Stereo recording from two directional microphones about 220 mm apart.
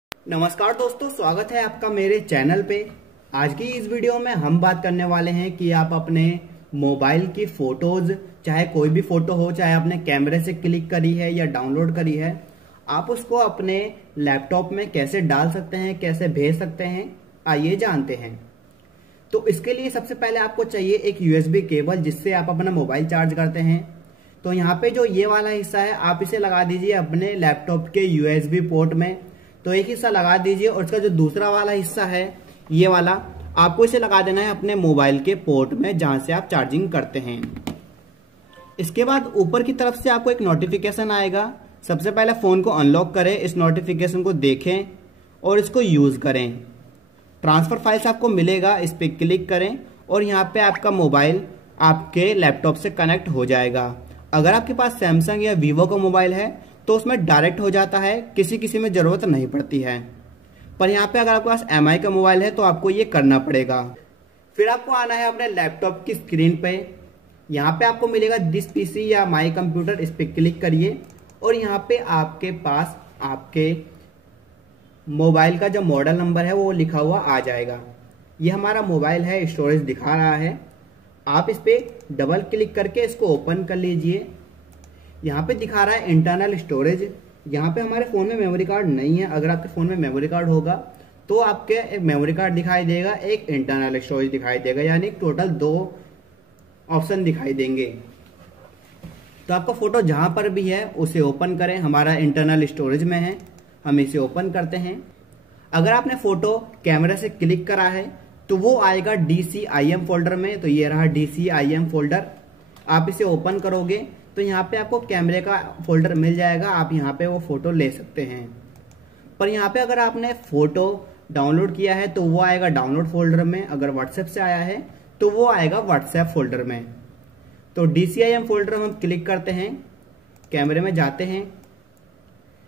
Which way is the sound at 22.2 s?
40° left (ahead or behind).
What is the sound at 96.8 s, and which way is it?
Speech, 40° left (ahead or behind).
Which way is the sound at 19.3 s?
40° left (ahead or behind).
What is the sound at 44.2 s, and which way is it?
A man's voice, 30° left (ahead or behind).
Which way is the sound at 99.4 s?
35° left (ahead or behind).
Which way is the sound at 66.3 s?
40° left (ahead or behind).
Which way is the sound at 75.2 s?
40° left (ahead or behind).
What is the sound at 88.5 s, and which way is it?
Speech, 40° left (ahead or behind).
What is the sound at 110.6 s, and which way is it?
Speech, 40° left (ahead or behind).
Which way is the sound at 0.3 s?
40° left (ahead or behind).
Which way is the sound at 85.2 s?
40° left (ahead or behind).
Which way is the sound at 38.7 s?
30° left (ahead or behind).